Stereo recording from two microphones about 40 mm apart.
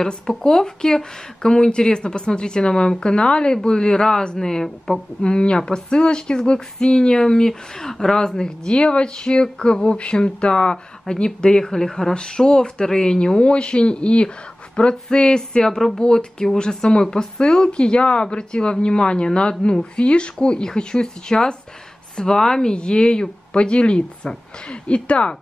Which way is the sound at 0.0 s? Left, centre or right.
Centre.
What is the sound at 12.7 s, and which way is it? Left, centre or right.
Speech, centre.